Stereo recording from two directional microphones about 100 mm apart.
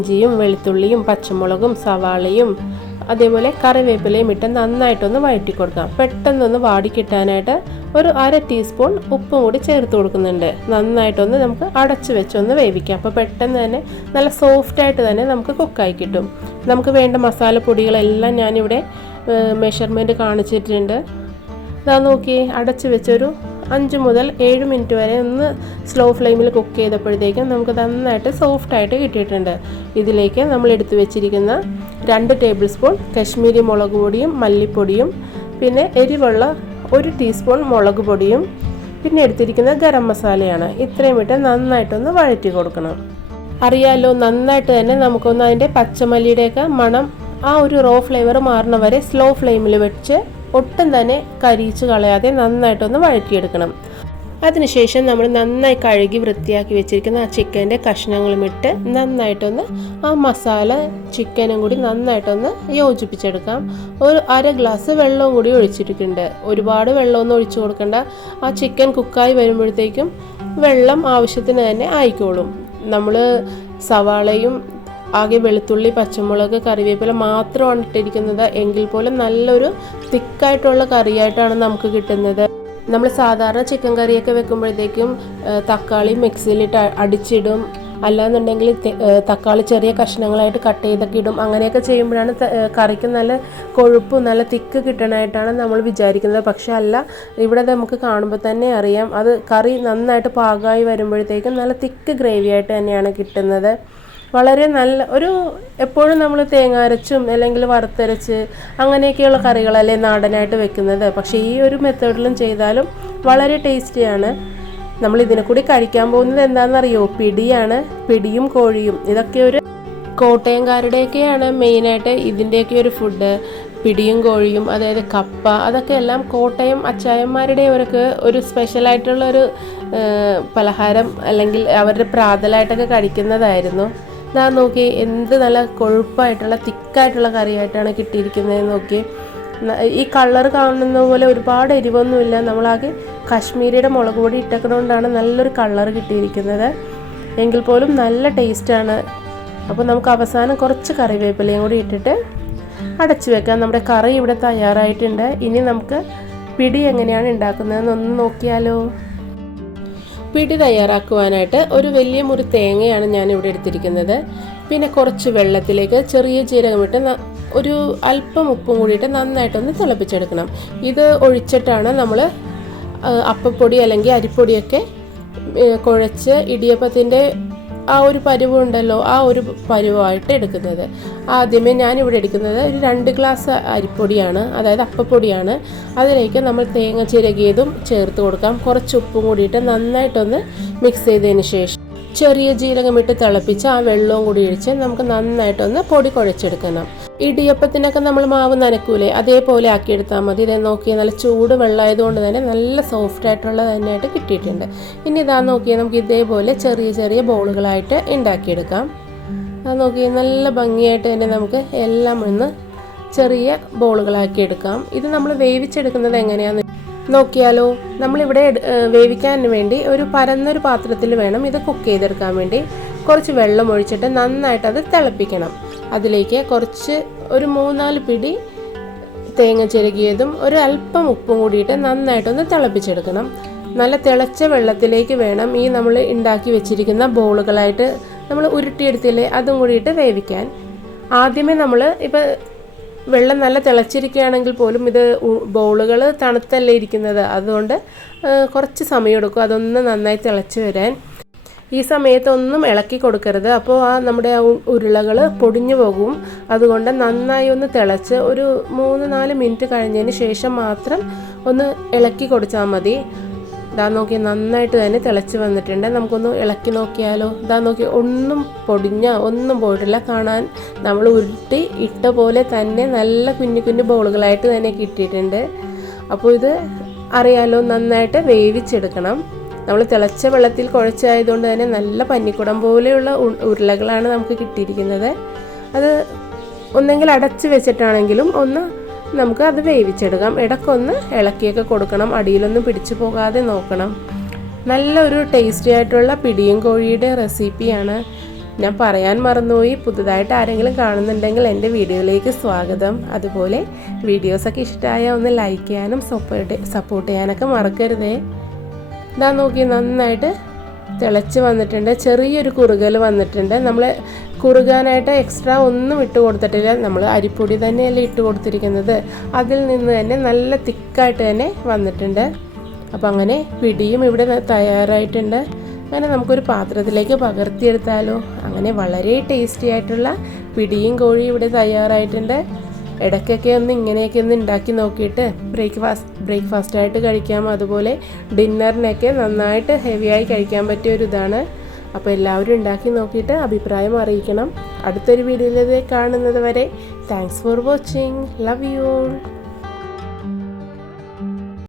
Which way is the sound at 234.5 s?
30° left (ahead or behind).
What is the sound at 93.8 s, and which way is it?
A woman's voice, 30° left (ahead or behind).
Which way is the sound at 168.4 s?
50° left (ahead or behind).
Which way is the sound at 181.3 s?
40° left (ahead or behind).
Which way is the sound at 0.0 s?
40° left (ahead or behind).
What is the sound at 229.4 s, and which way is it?
A woman's voice, 45° left (ahead or behind).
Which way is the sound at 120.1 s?
45° left (ahead or behind).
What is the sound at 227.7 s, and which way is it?
Speech, 45° left (ahead or behind).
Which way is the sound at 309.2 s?
35° left (ahead or behind).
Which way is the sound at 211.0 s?
45° left (ahead or behind).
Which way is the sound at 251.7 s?
20° left (ahead or behind).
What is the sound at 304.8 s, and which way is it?
A woman's voice, 25° left (ahead or behind).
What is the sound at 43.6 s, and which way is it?
A woman's voice, 65° left (ahead or behind).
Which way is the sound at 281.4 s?
30° left (ahead or behind).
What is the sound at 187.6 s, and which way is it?
A woman's voice, 50° left (ahead or behind).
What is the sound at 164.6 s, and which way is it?
A woman's voice, 50° left (ahead or behind).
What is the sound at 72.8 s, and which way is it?
A woman's voice, 40° left (ahead or behind).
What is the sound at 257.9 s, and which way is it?
A woman's voice, 25° left (ahead or behind).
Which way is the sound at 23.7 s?
35° left (ahead or behind).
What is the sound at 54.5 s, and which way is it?
A woman's voice, 90° left.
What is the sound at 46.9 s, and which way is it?
Speech, 50° left (ahead or behind).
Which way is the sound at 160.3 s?
55° left (ahead or behind).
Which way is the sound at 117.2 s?
30° left (ahead or behind).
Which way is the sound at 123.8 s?
75° left (ahead or behind).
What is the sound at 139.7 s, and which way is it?
A woman's voice, 30° left (ahead or behind).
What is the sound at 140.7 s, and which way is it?
Speech, 15° left (ahead or behind).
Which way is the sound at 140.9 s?
25° left (ahead or behind).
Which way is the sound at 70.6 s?
60° left (ahead or behind).